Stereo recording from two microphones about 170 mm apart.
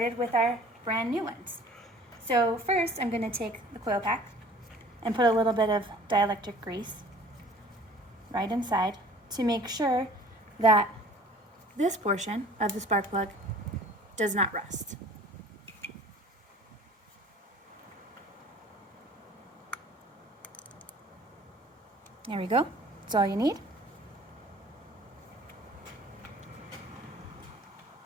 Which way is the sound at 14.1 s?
45° right (ahead or behind).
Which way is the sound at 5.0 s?
30° right (ahead or behind).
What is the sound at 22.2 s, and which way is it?
A woman's voice, 30° right (ahead or behind).